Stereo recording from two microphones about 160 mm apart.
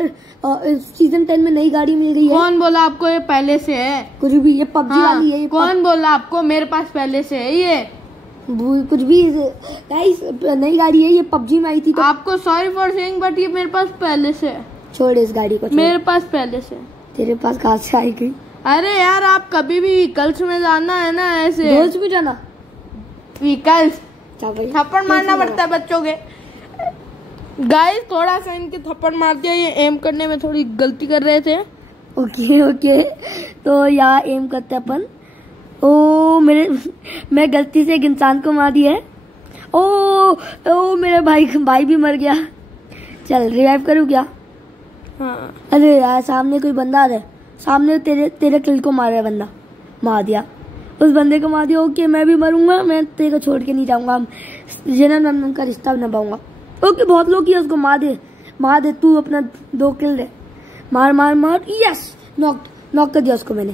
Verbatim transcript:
Season ten में नई गाड़ी मिल गई है। कौन बोला आपको ये पहले से है? कुछ भी, ये पबजी हाँ, वाली है। ये कौन बोला आपको? मेरे पास पहले से है ये कुछ भी। गाइस नई गाड़ी है, ये पबजी में आई थी तो आपको सॉरी फॉर सेइंग बट ये मेरे पास पहले से है। छोड़ इस गाड़ी को, मेरे पास पहले से। तेरे पास कहाँ से आई गई? अरे यार आप कभी भी व्हीकल्स में जाना है ना, ऐसे रोज भी जाना व्हीकल्स, थप्पड़ मारना पड़ता है बच्चों के। गाइस थोड़ा सा इनके थप्पड़ मार दिया, ये एम करने में थोड़ी गलती कर रहे थे। ओके ओके तो यहाँ एम करते अपन। ओ मेरे मैं गलती से एक इंसान को मार दिया है। ओ ओ मेरे भाई भाई भी मर गया। चल रिवाइव करूँ क्या? हाँ। अरे यार सामने कोई बंदा आ रहा है, सामने तेरे तेरे किल को मार रहा है बंदा। मार दिया उस बंदे को, मार दिया। ओके मैं भी मरूंगा, मैं तेरे को छोड़ के नहीं जाऊंगा, जनम का रिश्ता निभाऊंगा। ओके बहुत लोग किया, उसको मार दे मार दे तू अपना दो किल दे, मार मार मार। यस नॉक नॉक कर दिया उसको मैंने।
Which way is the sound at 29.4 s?
25° left (ahead or behind).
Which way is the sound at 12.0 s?
Centre (ahead or behind).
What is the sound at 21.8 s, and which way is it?
A woman's voice, 30° right (ahead or behind).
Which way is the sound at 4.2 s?
20° right (ahead or behind).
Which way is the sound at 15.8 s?
Centre (ahead or behind).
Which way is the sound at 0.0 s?
25° right (ahead or behind).